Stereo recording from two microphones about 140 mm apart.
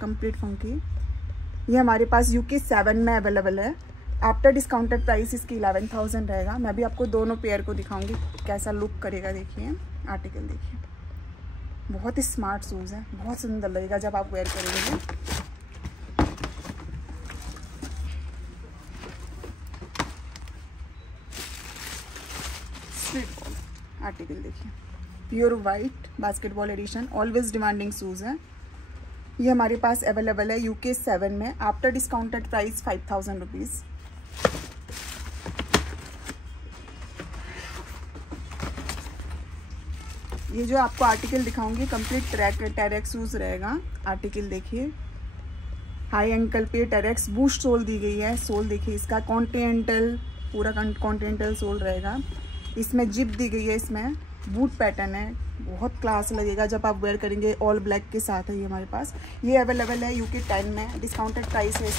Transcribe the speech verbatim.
Complete funky. ये हमारे पास UK seven में अवेलेबल है। आफ्टर डिस्काउंटेड प्राइस इसकी इलेवन थाउजेंड रहेगा। मैं भी आपको दोनों पेयर को दिखाऊंगी कैसा लुक करेगा। देखिए आर्टिकल देखिए, बहुत ही स्मार्ट शूज़ है, बहुत सुंदर लगेगा जब आप वेयर करेंगे। आर्टिकल देखिए, pure white basketball addition, always demanding shoes है। ये हमारे पास अवेलेबल है यूके सेवन में। After discounted price five thousand rupees. ये जो आपको आर्टिकल दिखाऊंगी कंप्लीट ट्रैक टेरेक्स शूज़ रहेगा। आर्टिकल देखिए, हाई एंकल पे टेरेक्स बूस्ट सोल दी गई है। सोल देखिए इसका कॉन्टिनेंटल, पूरा कॉन्टिनेंटल सोल रहेगा। इसमें जिप दी गई है, इसमें बूट पैटर्न है, बहुत क्लास लगेगा जब आप वेयर करेंगे। ऑल ब्लैक के साथ है ये हमारे पास। ये अवेलेबल है यूके टेन में। डिस्काउंटेड प्राइस है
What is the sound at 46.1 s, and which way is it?
A woman's voice, 20° right (ahead or behind).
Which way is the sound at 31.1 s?
20° right (ahead or behind).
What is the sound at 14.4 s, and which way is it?
Speech, 10° left (ahead or behind).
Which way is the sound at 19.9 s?
5° left (ahead or behind).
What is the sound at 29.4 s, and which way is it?
Speech, 25° right (ahead or behind).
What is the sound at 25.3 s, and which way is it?
Speech, 30° right (ahead or behind).